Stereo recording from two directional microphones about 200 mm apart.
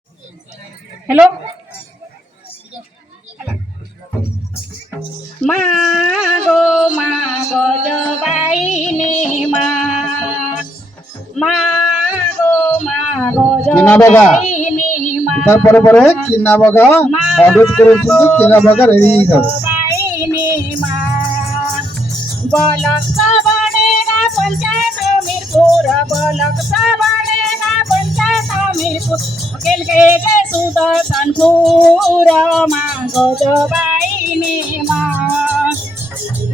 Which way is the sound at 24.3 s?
Centre (ahead or behind).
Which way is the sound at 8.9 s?
35° left (ahead or behind).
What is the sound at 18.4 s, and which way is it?
Speech, 10° left (ahead or behind).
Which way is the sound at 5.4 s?
Centre (ahead or behind).